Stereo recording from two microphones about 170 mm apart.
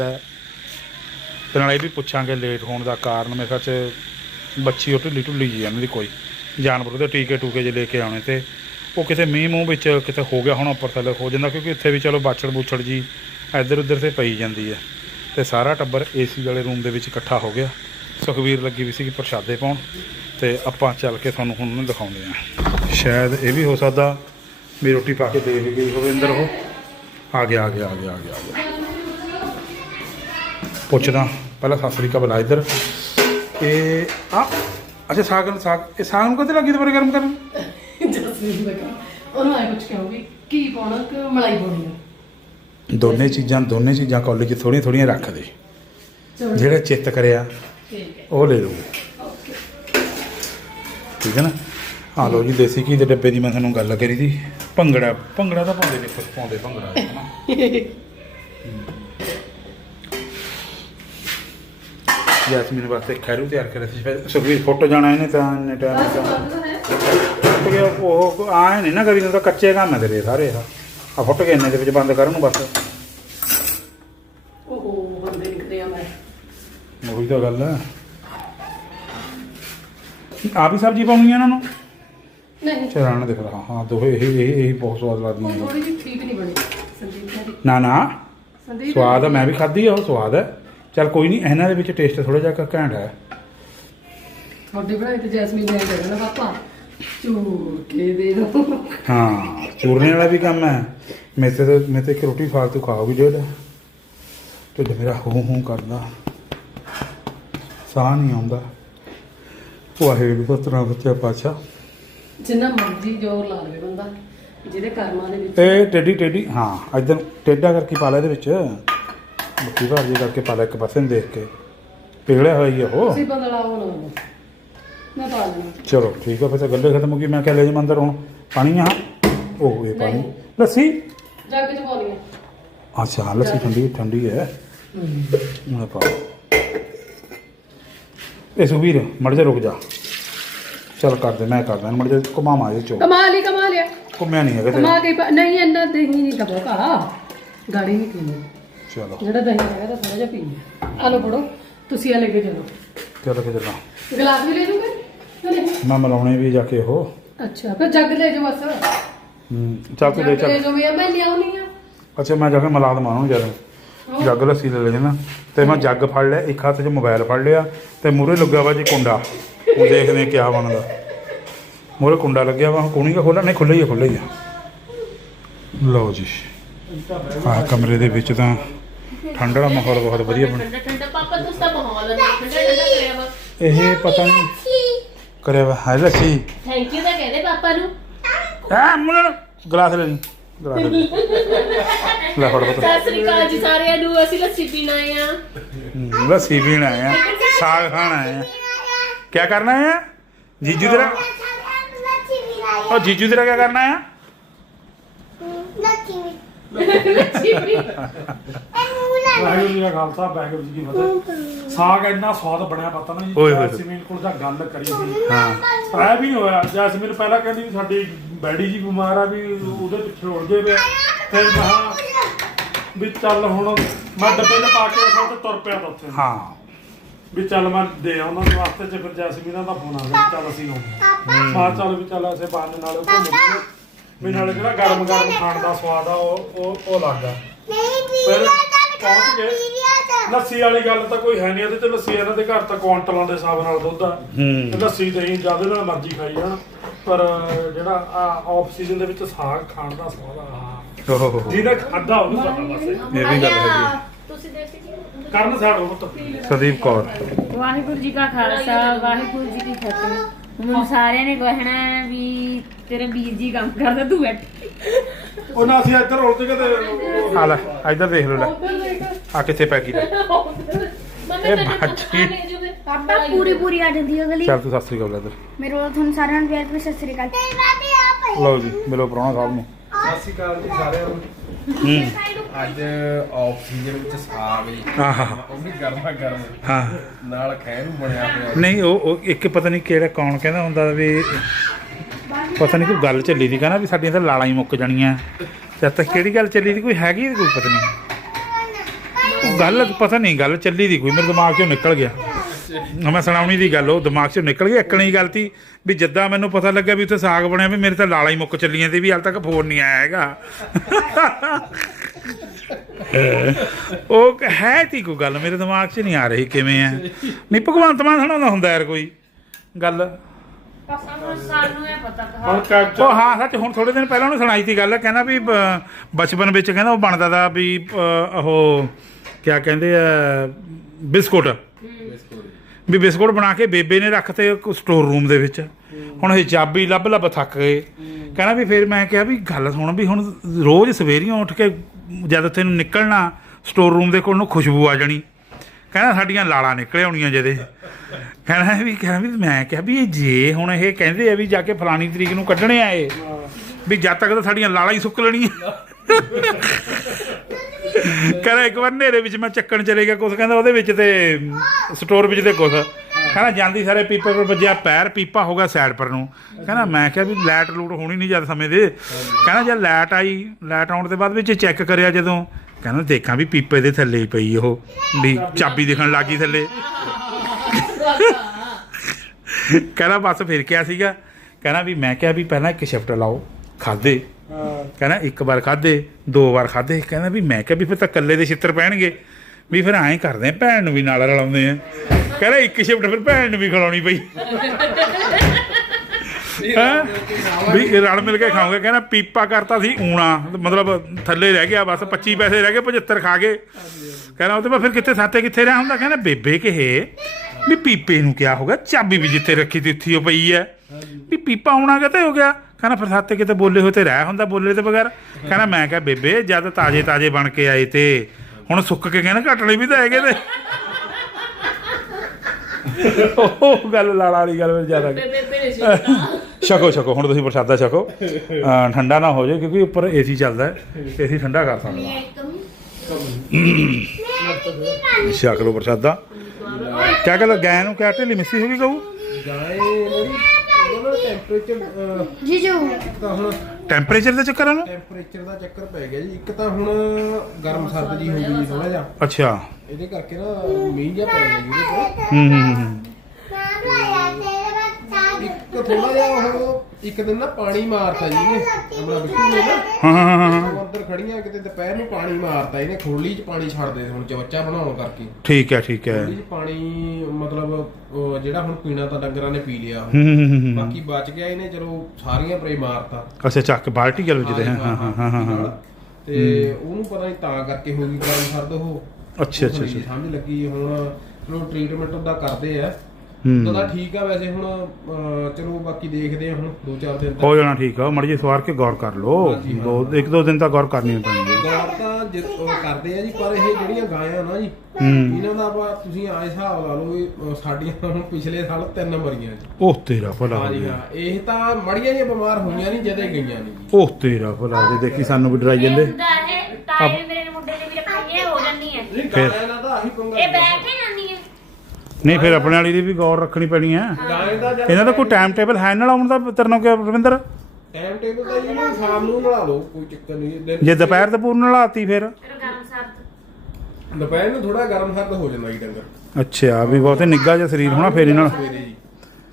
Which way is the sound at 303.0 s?
Centre (ahead or behind).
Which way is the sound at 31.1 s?
10° left (ahead or behind).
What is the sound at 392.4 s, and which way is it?
A man's voice, 10° left (ahead or behind).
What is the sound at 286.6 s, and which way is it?
Speech, 5° left (ahead or behind).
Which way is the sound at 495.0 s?
Centre (ahead or behind).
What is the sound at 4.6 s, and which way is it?
Speech, 10° left (ahead or behind).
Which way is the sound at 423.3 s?
10° left (ahead or behind).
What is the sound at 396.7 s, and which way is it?
A man's voice, 5° left (ahead or behind).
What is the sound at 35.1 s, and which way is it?
Speech, 15° left (ahead or behind).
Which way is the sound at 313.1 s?
40° left (ahead or behind).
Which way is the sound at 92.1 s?
10° left (ahead or behind).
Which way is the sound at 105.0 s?
15° left (ahead or behind).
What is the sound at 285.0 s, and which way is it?
A man's voice, 10° left (ahead or behind).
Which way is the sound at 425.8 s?
30° left (ahead or behind).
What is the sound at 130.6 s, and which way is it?
A man's voice, 20° left (ahead or behind).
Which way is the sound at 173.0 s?
20° left (ahead or behind).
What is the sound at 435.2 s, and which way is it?
A man's voice, 20° left (ahead or behind).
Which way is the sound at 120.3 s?
5° left (ahead or behind).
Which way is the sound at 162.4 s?
5° left (ahead or behind).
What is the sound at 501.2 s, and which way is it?
Speech, 40° left (ahead or behind).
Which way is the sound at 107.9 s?
30° left (ahead or behind).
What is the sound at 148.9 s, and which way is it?
Speech, centre (ahead or behind).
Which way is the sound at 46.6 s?
20° left (ahead or behind).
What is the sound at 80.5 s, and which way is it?
A man's voice, 10° left (ahead or behind).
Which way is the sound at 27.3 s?
15° left (ahead or behind).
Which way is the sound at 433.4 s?
45° left (ahead or behind).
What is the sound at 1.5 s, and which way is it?
Speech, 10° left (ahead or behind).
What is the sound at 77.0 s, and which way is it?
Speech, 5° right (ahead or behind).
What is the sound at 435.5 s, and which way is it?
A man's voice, 5° left (ahead or behind).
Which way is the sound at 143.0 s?
Centre (ahead or behind).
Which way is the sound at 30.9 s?
20° left (ahead or behind).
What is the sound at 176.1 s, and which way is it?
A man's voice, 15° left (ahead or behind).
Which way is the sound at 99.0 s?
10° left (ahead or behind).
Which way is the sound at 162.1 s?
20° left (ahead or behind).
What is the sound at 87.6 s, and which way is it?
A man's voice, 10° left (ahead or behind).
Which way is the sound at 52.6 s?
15° left (ahead or behind).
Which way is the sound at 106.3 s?
40° left (ahead or behind).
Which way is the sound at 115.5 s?
10° left (ahead or behind).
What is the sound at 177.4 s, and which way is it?
A man's voice, 5° left (ahead or behind).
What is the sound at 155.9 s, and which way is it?
Speech, 40° left (ahead or behind).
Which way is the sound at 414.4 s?
Centre (ahead or behind).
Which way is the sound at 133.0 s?
20° left (ahead or behind).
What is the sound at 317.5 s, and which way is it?
Speech, 20° left (ahead or behind).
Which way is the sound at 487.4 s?
10° right (ahead or behind).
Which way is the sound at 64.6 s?
5° right (ahead or behind).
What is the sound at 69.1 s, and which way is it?
Speech, centre (ahead or behind).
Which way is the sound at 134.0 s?
10° left (ahead or behind).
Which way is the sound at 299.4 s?
5° left (ahead or behind).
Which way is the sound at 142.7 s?
15° right (ahead or behind).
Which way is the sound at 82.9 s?
5° left (ahead or behind).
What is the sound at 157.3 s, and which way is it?
A woman's voice, 65° left (ahead or behind).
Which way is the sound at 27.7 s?
30° left (ahead or behind).